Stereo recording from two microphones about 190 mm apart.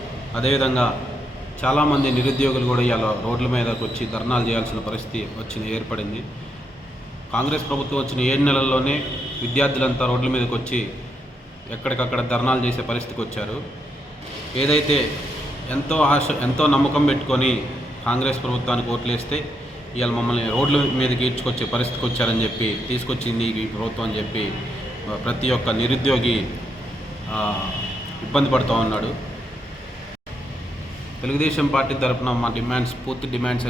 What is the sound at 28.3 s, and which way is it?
A man's voice, 5° left (ahead or behind).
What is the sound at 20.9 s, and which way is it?
A man's voice, 30° left (ahead or behind).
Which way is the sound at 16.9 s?
5° left (ahead or behind).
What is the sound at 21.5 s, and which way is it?
A man's voice, 5° left (ahead or behind).